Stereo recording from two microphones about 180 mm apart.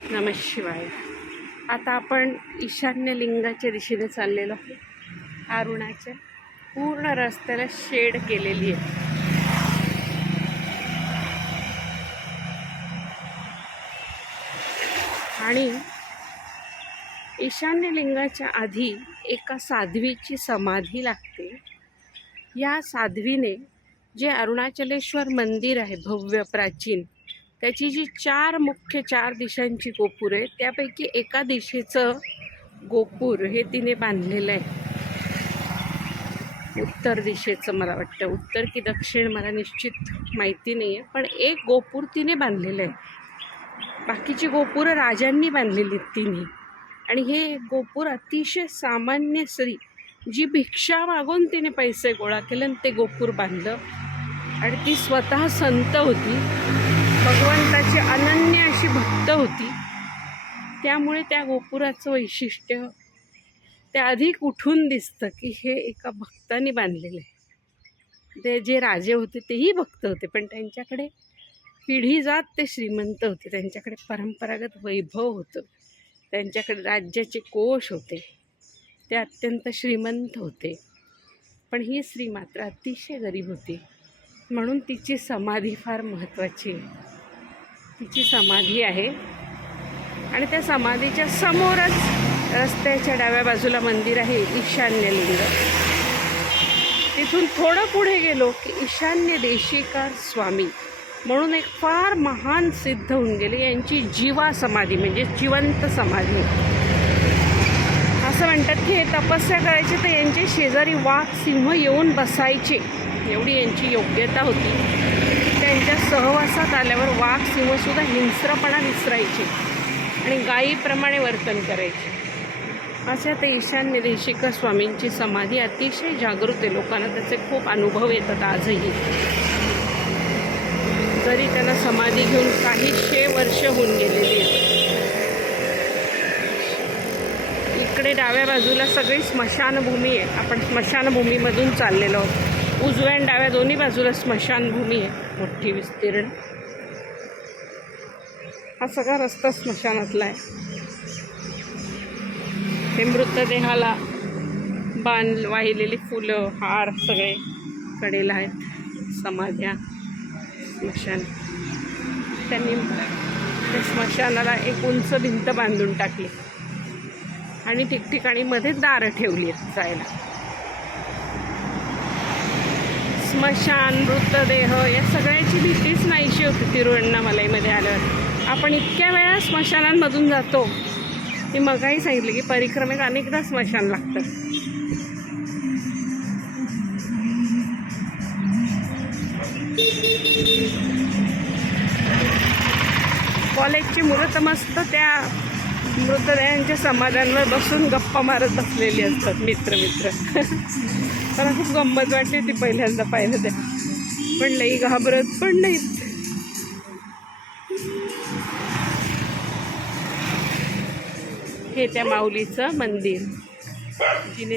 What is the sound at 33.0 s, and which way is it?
Speech, 25° left (ahead or behind).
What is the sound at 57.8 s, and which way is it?
Speech, 15° left (ahead or behind).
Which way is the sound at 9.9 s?
60° left (ahead or behind).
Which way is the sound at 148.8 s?
15° left (ahead or behind).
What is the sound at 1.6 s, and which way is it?
Speech, 15° left (ahead or behind).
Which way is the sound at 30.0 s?
15° left (ahead or behind).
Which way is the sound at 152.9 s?
Centre (ahead or behind).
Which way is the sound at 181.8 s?
10° left (ahead or behind).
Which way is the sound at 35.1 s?
65° right (ahead or behind).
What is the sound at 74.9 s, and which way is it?
Speech, 25° left (ahead or behind).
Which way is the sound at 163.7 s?
5° left (ahead or behind).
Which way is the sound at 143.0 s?
20° left (ahead or behind).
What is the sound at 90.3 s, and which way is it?
Speech, 20° left (ahead or behind).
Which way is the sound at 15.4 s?
20° left (ahead or behind).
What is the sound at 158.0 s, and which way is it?
Speech, 15° left (ahead or behind).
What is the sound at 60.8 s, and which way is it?
Speech, 20° left (ahead or behind).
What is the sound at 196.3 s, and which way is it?
Speech, 15° left (ahead or behind).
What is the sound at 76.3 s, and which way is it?
Speech, 15° left (ahead or behind).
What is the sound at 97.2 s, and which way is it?
Speech, 20° left (ahead or behind).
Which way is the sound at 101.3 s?
20° left (ahead or behind).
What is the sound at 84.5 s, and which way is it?
Speech, 15° left (ahead or behind).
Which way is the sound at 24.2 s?
20° left (ahead or behind).